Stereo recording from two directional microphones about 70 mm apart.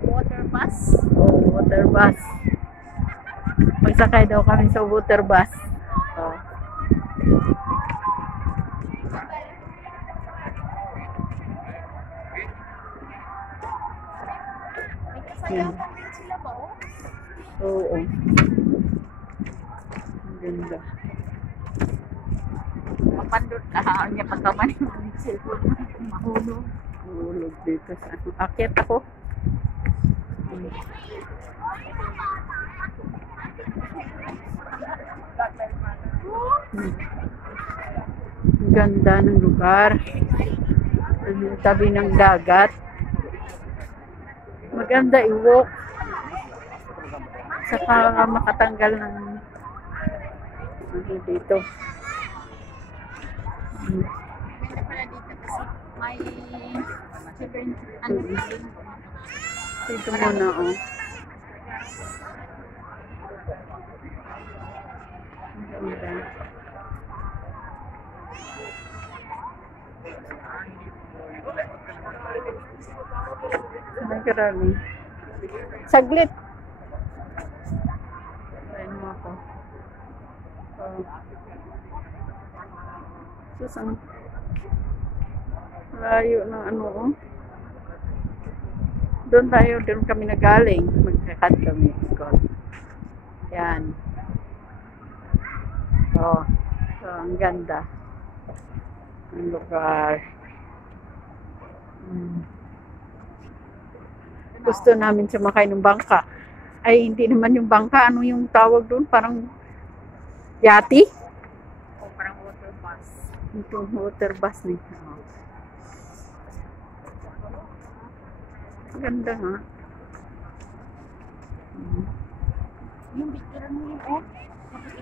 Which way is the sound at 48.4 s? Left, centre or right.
Left.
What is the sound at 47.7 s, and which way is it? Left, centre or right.
Speech, left.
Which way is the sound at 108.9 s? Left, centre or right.
Centre.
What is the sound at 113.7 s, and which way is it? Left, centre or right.
A woman's voice, centre.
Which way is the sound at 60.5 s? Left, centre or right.
Left.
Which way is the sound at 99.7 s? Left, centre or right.
Right.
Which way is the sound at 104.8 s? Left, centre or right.
Centre.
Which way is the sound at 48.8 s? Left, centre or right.
Left.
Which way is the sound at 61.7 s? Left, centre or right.
Left.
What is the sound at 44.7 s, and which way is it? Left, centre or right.
A woman's voice, centre.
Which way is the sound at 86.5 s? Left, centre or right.
Centre.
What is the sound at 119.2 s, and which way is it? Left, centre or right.
A woman's voice, centre.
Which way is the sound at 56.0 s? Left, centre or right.
Left.